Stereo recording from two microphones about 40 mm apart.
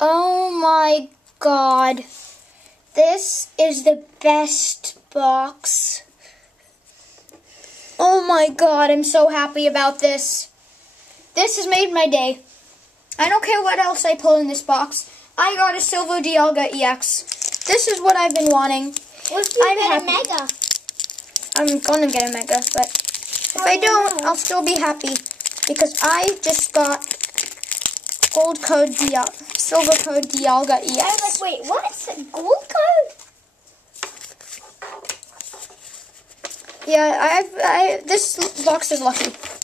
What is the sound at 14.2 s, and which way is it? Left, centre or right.
A woman's voice, centre.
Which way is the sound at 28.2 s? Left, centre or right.
Left.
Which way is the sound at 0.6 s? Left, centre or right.
Centre.